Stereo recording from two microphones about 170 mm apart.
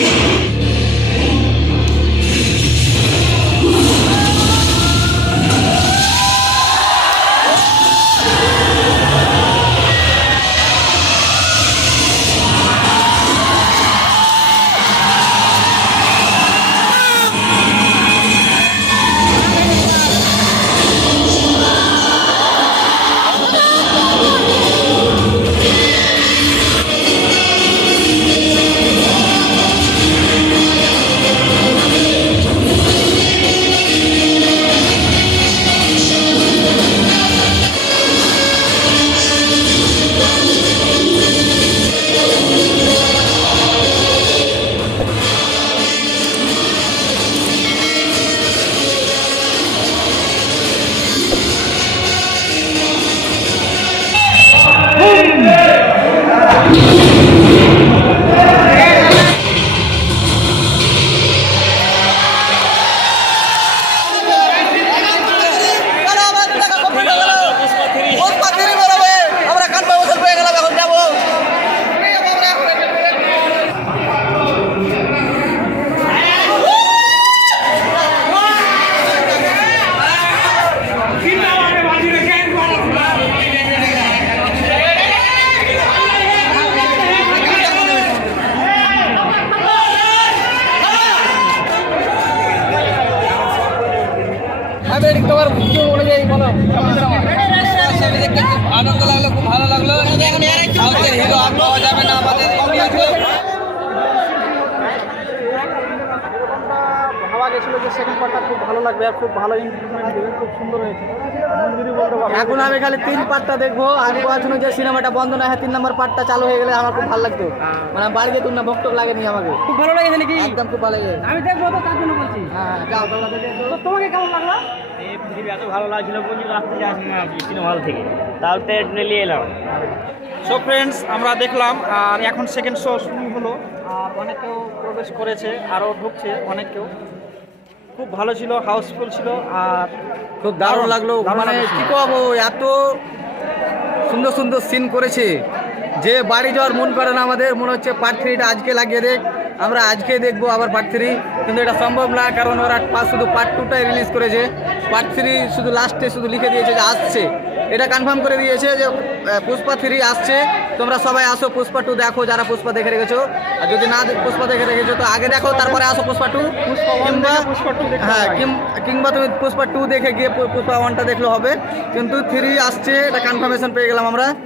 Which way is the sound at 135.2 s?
5° left (ahead or behind).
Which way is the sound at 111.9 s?
10° right (ahead or behind).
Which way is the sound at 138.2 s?
5° left (ahead or behind).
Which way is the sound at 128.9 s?
50° left (ahead or behind).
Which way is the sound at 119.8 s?
75° right (ahead or behind).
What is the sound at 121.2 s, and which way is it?
Speech, 60° right (ahead or behind).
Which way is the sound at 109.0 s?
15° right (ahead or behind).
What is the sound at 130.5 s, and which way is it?
A man's voice, 10° left (ahead or behind).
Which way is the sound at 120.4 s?
35° right (ahead or behind).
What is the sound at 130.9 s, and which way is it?
A man's voice, centre (ahead or behind).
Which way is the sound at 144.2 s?
15° right (ahead or behind).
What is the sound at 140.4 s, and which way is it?
A man's voice, 15° right (ahead or behind).